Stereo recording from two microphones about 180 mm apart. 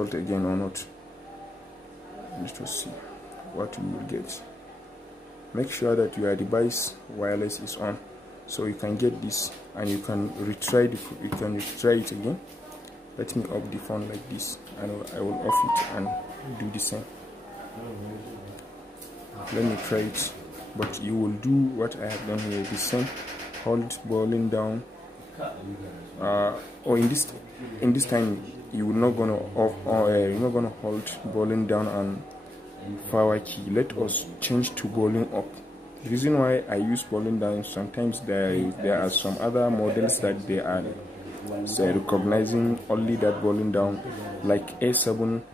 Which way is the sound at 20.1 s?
15° left (ahead or behind).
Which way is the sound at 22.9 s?
15° left (ahead or behind).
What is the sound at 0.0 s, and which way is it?
Speech, 15° left (ahead or behind).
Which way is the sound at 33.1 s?
10° left (ahead or behind).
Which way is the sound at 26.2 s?
15° left (ahead or behind).